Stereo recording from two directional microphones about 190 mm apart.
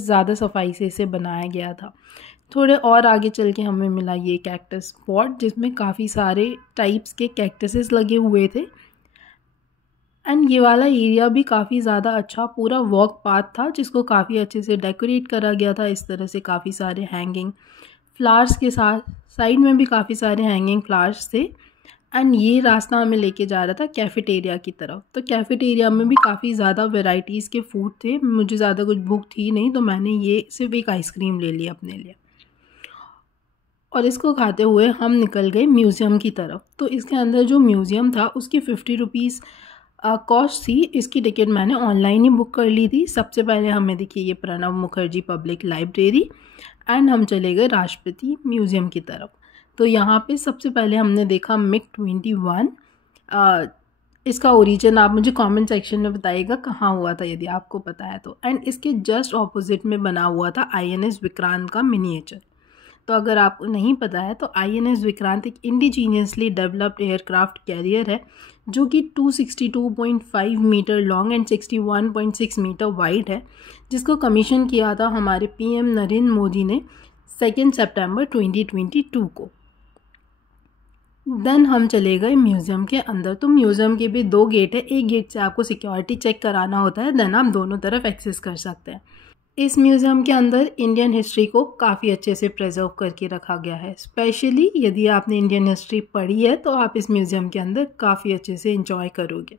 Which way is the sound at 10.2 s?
35° left (ahead or behind).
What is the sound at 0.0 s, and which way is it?
A woman's voice, 30° left (ahead or behind).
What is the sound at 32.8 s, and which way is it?
Whispering, 35° left (ahead or behind).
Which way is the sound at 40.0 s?
30° left (ahead or behind).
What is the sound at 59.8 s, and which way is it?
Speech, 35° left (ahead or behind).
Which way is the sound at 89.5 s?
40° left (ahead or behind).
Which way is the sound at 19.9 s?
30° left (ahead or behind).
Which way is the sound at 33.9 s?
30° left (ahead or behind).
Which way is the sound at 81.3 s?
25° left (ahead or behind).